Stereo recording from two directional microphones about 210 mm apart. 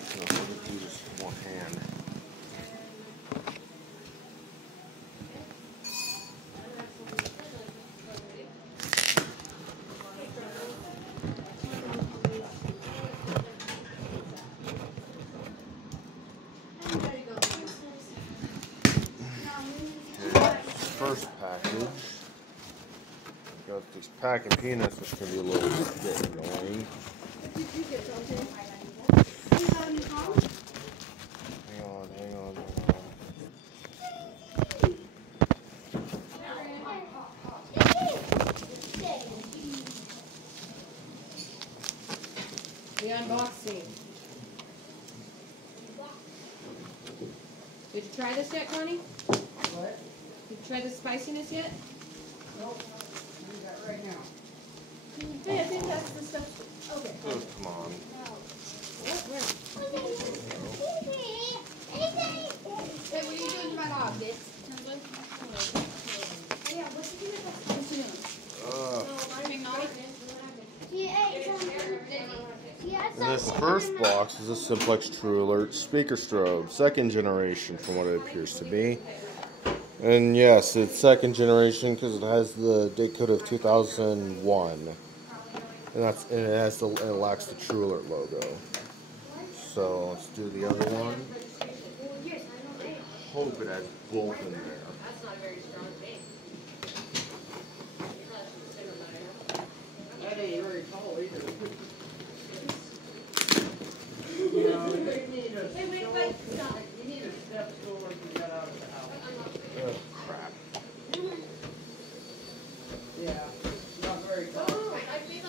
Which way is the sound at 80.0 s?
40° right (ahead or behind).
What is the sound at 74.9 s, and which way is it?
Speech, 25° right (ahead or behind).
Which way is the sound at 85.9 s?
35° right (ahead or behind).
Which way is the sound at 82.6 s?
5° right (ahead or behind).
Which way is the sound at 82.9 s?
25° right (ahead or behind).